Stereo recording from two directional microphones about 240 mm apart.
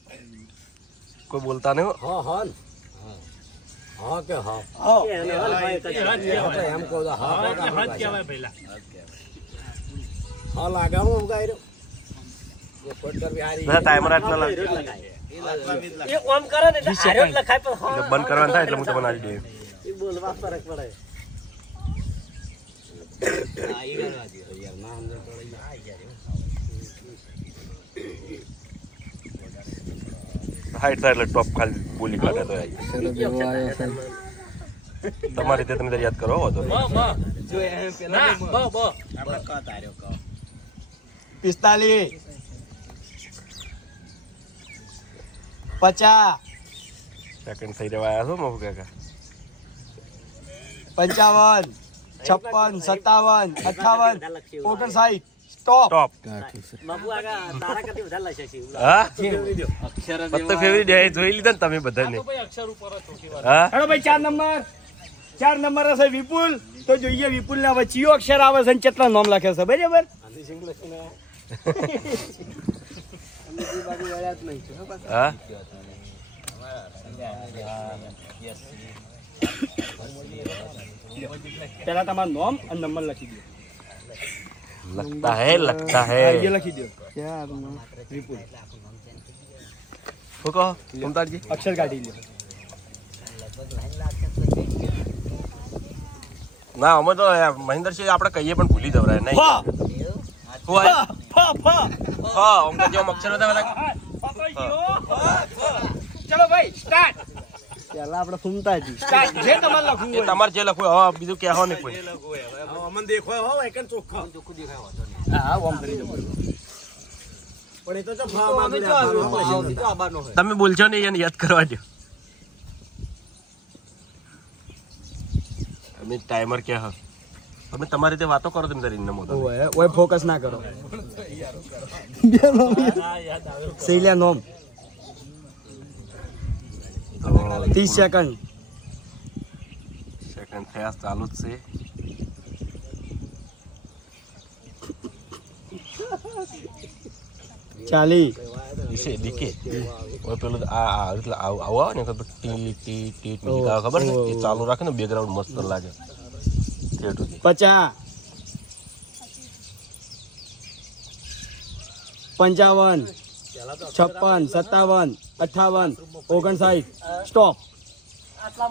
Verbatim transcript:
કોઈ બોલતા નહીં. હા હા હા કે હા એમ કહું હા હા લાગે હું ગાય ટાઈમર આટલા લાગે બંધ કરવાનું થાય એટલે હું તમને આવી દઉં. બોલવા ફરક પડે. હાઈટ થાય એટલે ટોપ ખાલી બોલી કાઢે તો તમારી રીતે તમે યાદ કરો. તો પિસ્તાલીસ પચાસ સેકન્ડ થઈ રહ્યા આવ્યા છો મફુ કાકા. પંચાવન છપ્પન સત્તાવન અઠાવન ઓગણસાઠ સ્ટોપ. સ્ટોપ જોઈ લીધા ને તમે બધાને. હા ભાઈ ચાર નંબર ચાર નંબર હશે વિપુલ. તો જોઈએ વિપુલ ના હવે ચિયો અક્ષર આવે છે કેટલા નામ લખે છે બરાબર. હા પેલા તમારું નામ અને નંબર લખી દો. લખતા હે લખતા હે ये લખી દો. क्या विपुल हो को तुमताजी अक्षर काढी लो. ના અમે તો મહેન્દ્રસિંહ આપણે કહીએ પણ ભૂલી જવરાય નહીં. હા હા હા હા અમુક જે અક્ષર હતા બધા. ચલો ભાઈ સ્ટાર્ટ. પેલા આપણે સુમતાજી સ્ટાર્ટ. જે તમારે લખવું હોય તમારે જે લખવું હવે બીજું કહેવો નહીં કોઈ. અમન દેખો હો એકન ચોખ્ખો ચોખ્ખું દેખાય વાતો નહીં. હા ઓમ કરી દો પણ એ તો જો ફામાં તો આબાનો હોય. તમે બોલજો ને એને યાદ કરવા દો. અમે ટાઈમર કે હા તમે તમારી રીતે વાતો કરો. તમે તરીને મોટો ઓય ઓય ફોકસ ના કરો. સૈલા નોમ तीस सेकंड सेकंड થયા ચાલુ જ છે. ચાલીસ વિશે દીકે ઓય પેલું આ આ એટલે આવ આવ ને ખબર ટી ટી ટી મ્યુઝિક આવે ખબર છે એ ચાલુ રાખે ને બેકગ્રાઉન્ડ મસ્ત લાગે. પચાસ પંચાવન છપ્પન સત્તાવન અઠાવન ઓગણસાઠ સ્ટોપ.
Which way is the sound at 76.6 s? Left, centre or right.
Left.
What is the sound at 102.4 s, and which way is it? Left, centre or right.
Speech, centre.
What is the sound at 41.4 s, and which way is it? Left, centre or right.
Speech, left.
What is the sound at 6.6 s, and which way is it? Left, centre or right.
Speech, left.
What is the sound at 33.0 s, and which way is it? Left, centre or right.
Speech, centre.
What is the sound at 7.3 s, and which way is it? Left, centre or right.
Speech, left.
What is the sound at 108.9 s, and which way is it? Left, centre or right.
Speech, left.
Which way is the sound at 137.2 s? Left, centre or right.
Centre.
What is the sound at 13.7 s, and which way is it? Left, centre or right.
Speech, centre.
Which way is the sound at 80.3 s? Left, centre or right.
Centre.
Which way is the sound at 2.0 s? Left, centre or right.
Centre.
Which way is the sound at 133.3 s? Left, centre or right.
Centre.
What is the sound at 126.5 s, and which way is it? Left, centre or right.
A man's voice, centre.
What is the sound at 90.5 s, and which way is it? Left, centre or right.
Speech, centre.